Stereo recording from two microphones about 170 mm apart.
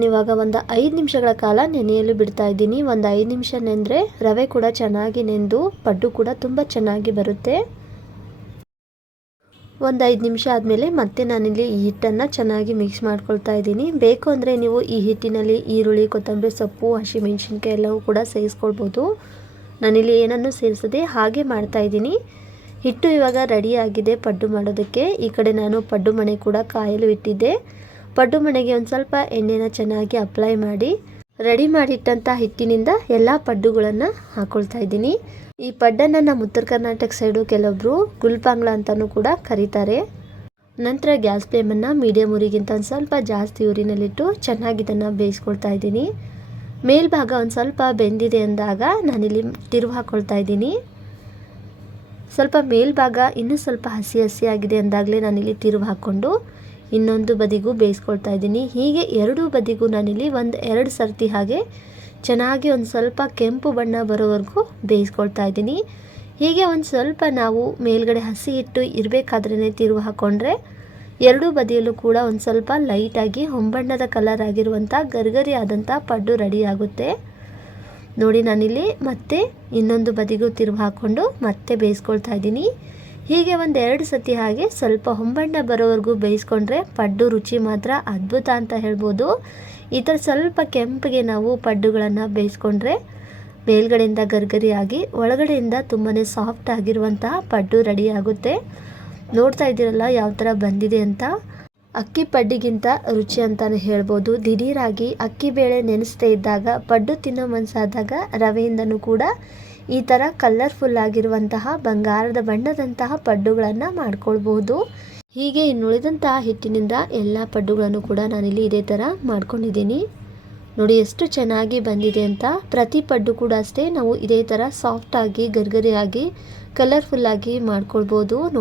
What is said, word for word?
ಇವಾಗ ಒಂದು ಐದು ನಿಮಿಷಗಳ ಕಾಲ ನೆನೆಯಲು ಬಿಡ್ತಾ ಇದ್ದೀನಿ. ಒಂದು ಐದು ನಿಮಿಷ ನೆಂದರೆ ರವೆ ಕೂಡ ಚೆನ್ನಾಗಿ ನೆಂದು ಪಡ್ಡು ಕೂಡ ತುಂಬ ಚೆನ್ನಾಗಿ ಬರುತ್ತೆ. ಒಂದು ಐದು ನಿಮಿಷ ಆದಮೇಲೆ ಮತ್ತೆ ನಾನಿಲ್ಲಿ ಈ ಹಿಟ್ಟನ್ನು ಚೆನ್ನಾಗಿ ಮಿಕ್ಸ್ ಮಾಡ್ಕೊಳ್ತಾ ಇದ್ದೀನಿ. ಬೇಕು ಅಂದರೆ ನೀವು ಈ ಹಿಟ್ಟಿನಲ್ಲಿ ಈರುಳ್ಳಿ, ಕೊತ್ತಂಬರಿ ಸೊಪ್ಪು, ಹಸಿಮೆಣಸಿನ್ಕಾಯಿ ಎಲ್ಲವೂ ಕೂಡ ಸೇರಿಸ್ಕೊಳ್ಬೋದು. ನಾನಿಲ್ಲಿ ಏನನ್ನು ಸೇರಿಸದೆ ಹಾಗೆ ಮಾಡ್ತಾಯಿದ್ದೀನಿ. ಹಿಟ್ಟು ಇವಾಗ ರೆಡಿಯಾಗಿದೆ ಪಡ್ಡು ಮಾಡೋದಕ್ಕೆ. ಈ ಕಡೆ ನಾನು ಪಡ್ಡು ಮಣೆ ಕೂಡ ಕಾಯಲು ಇಟ್ಟಿದ್ದೆ. ಪಡ್ಡು ಮಣೆಗೆ ಒಂದು ಸ್ವಲ್ಪ ಎಣ್ಣೆನ ಚೆನ್ನಾಗಿ ಅಪ್ಲೈ ಮಾಡಿ ರೆಡಿ ಮಾಡಿಟ್ಟಂಥ ಹಿಟ್ಟಿನಿಂದ ಎಲ್ಲ ಪಡ್ಡುಗಳನ್ನು ಹಾಕ್ಕೊಳ್ತಾ ಇದ್ದೀನಿ. ಈ ಪಡ್ಡನ್ನು ನಮ್ಮ ಉತ್ತರ ಕರ್ನಾಟಕ ಸೈಡು ಕೆಲವೊಬ್ಬರು ಗುಲ್ಪಾಂಗ್ಲ ಅಂತಲೂ ಕೂಡ ಕರೀತಾರೆ. ನಂತರ ಗ್ಯಾಸ್ ಫ್ಲೇಮನ್ನು ಮೀಡಿಯಮ್ ಉರಿಗಿಂತ ಒಂದು ಸ್ವಲ್ಪ ಜಾಸ್ತಿ ಉರಿನಲ್ಲಿಟ್ಟು ಚೆನ್ನಾಗಿ ಇದನ್ನು ಬೇಯಿಸ್ಕೊಳ್ತಾ ಇದ್ದೀನಿ. ಮೇಲ್ಭಾಗ ಒಂದು ಸ್ವಲ್ಪ ಬೆಂದಿದೆ ಅಂದಾಗ ನಾನಿಲ್ಲಿ ತಿರುವು ಹಾಕ್ಕೊಳ್ತಾ ಇದ್ದೀನಿ. ಸ್ವಲ್ಪ ಮೇಲ್ಭಾಗ ಇನ್ನೂ ಸ್ವಲ್ಪ ಹಸಿ ಹಸಿ ಆಗಿದೆ ಅಂದಾಗಲೇ ನಾನಿಲ್ಲಿ ತಿರುವು ಹಾಕ್ಕೊಂಡು ಇನ್ನೊಂದು ಬದಿಗೂ ಬೇಯಿಸ್ಕೊಳ್ತಾ ಇದ್ದೀನಿ. ಹೀಗೆ ಎರಡೂ ಬದಿಗೂ ನಾನಿಲ್ಲಿ ಒಂದು ಎರಡು ಸರ್ತಿ ಹಾಗೆ ಚೆನ್ನಾಗಿ ಒಂದು ಸ್ವಲ್ಪ ಕೆಂಪು ಬಣ್ಣ ಬರೋವರೆಗೂ ಬೇಯಿಸ್ಕೊಳ್ತಾ ಇದ್ದೀನಿ. ಹೀಗೆ ಒಂದು ಸ್ವಲ್ಪ ನಾವು ಮೇಲ್ಗಡೆ ಹಸಿ ಹಿಟ್ಟು ಇರಬೇಕಾದ್ರೇ ತಿರುವು ಹಾಕ್ಕೊಂಡ್ರೆ ಎರಡೂ ಬದಿಯಲ್ಲೂ ಕೂಡ ಒಂದು ಸ್ವಲ್ಪ ಲೈಟಾಗಿ ಹೊಂಬಣ್ಣದ ಕಲರ್ ಆಗಿರುವಂಥ ಗರಿಗರಿ ಆದಂಥ ಪಡ್ಡು ರೆಡಿ ಆಗುತ್ತೆ. ನೋಡಿ ನಾನಿಲ್ಲಿ ಮತ್ತೆ ಇನ್ನೊಂದು ಬದಿಗೂ ತಿರುವು ಹಾಕ್ಕೊಂಡು ಮತ್ತೆ ಬೇಯಿಸ್ಕೊಳ್ತಾ ಇದ್ದೀನಿ. ಹೀಗೆ ಒಂದು ಎರಡು ಸತಿ ಹಾಗೆ ಸ್ವಲ್ಪ ಹೊಂಬಣ್ಣ ಬರೋವರೆಗೂ ಬೇಯಿಸ್ಕೊಂಡ್ರೆ ಪಡ್ಡು ರುಚಿ ಮಾತ್ರ ಅದ್ಭುತ ಅಂತ ಹೇಳ್ಬೋದು. ಈ ಥರ ಸ್ವಲ್ಪ ಕೆಂಪಿಗೆ ನಾವು ಪಡ್ಡುಗಳನ್ನು ಬೇಯಿಸ್ಕೊಂಡ್ರೆ ಮೇಲ್ಗಡೆಯಿಂದ ಗರ್ಗರಿಯಾಗಿ ಒಳಗಡೆಯಿಂದ ತುಂಬಾ ಸಾಫ್ಟ್ ಆಗಿರುವಂತಹ ಪಡ್ಡು ರೆಡಿ ಆಗುತ್ತೆ. ನೋಡ್ತಾ ಇದ್ದೀರಲ್ಲ ಯಾವ ಥರ ಬಂದಿದೆ ಅಂತ. ಅಕ್ಕಿ ಪಡ್ಡಿಗಿಂತ ರುಚಿ ಅಂತಲೇ ಹೇಳ್ಬೋದು. ದಿಢೀರಾಗಿ ಅಕ್ಕಿ ಬೇಳೆ ನೆನೆಸ್ತಾ ಇದ್ದಾಗ ಪಡ್ಡು ತಿನ್ನೋ ಮನಸ್ಸಾದಾಗ ರವೆಯಿಂದನೂ ಕೂಡ ಈ ಥರ ಕಲರ್ಫುಲ್ ಆಗಿರುವಂತಹ ಬಂಗಾರದ ಬಣ್ಣದಂತಹ ಪಡ್ಡುಗಳನ್ನು ಮಾಡ್ಕೊಳ್ಬಹುದು. ಹೀಗೆ ಇನ್ನುಳಿದಂತಹ ಹಿಟ್ಟಿನಿಂದ ಎಲ್ಲ ಪಡ್ಡುಗಳನ್ನು ಕೂಡ ನಾನಿಲ್ಲಿ ಇದೇ ಥರ ಮಾಡ್ಕೊಂಡಿದ್ದೀನಿ. ನೋಡಿ ಎಷ್ಟು ಚೆನ್ನಾಗಿ ಬಂದಿದೆ ಅಂತ. ಪ್ರತಿ ಪಡ್ಡು ಕೂಡ ಅಷ್ಟೇ ನಾವು ಇದೇ ಥರ ಸಾಫ್ಟಾಗಿ ಗರ್ಗರಿಯಾಗಿ ಕಲರ್ಫುಲ್ಲಾಗಿ ಮಾಡ್ಕೊಳ್ಬೋದು.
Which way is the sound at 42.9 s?
15° right (ahead or behind).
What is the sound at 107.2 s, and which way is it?
A woman's voice, 15° right (ahead or behind).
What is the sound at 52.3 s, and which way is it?
A woman's voice, 15° right (ahead or behind).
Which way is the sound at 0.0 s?
20° right (ahead or behind).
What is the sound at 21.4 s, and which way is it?
A woman's voice, 10° right (ahead or behind).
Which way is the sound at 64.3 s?
10° right (ahead or behind).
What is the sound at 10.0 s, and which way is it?
A woman's voice, 20° right (ahead or behind).